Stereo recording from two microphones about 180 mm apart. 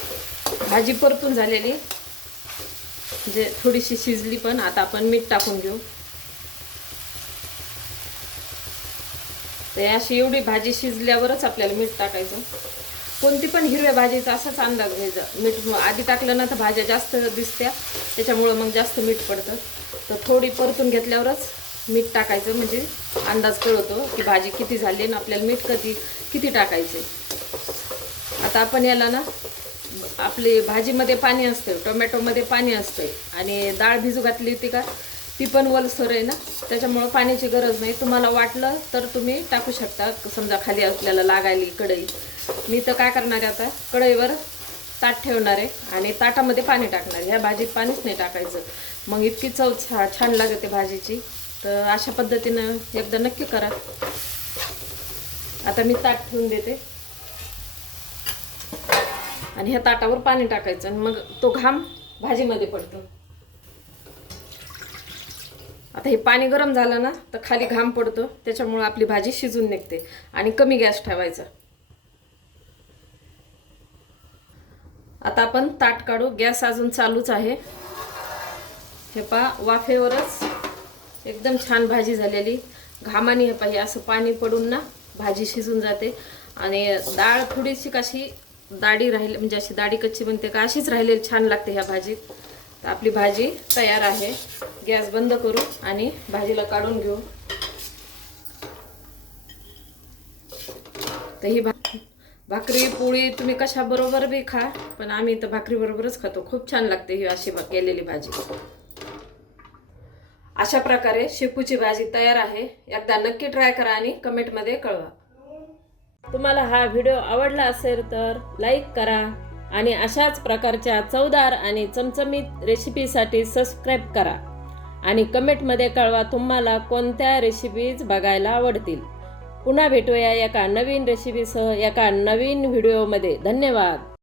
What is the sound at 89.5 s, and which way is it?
Speech, 70° left (ahead or behind).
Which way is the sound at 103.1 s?
70° left (ahead or behind).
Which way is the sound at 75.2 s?
70° left (ahead or behind).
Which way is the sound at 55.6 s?
70° left (ahead or behind).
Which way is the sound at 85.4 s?
70° left (ahead or behind).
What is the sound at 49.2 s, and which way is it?
Speech, 70° left (ahead or behind).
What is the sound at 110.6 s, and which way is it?
A woman's voice, 65° left (ahead or behind).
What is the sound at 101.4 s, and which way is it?
Dishes, 75° left (ahead or behind).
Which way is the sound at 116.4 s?
40° left (ahead or behind).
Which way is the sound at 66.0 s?
70° left (ahead or behind).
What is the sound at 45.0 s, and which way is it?
Speech, 70° left (ahead or behind).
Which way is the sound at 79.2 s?
70° left (ahead or behind).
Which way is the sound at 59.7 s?
70° left (ahead or behind).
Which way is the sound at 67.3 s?
70° left (ahead or behind).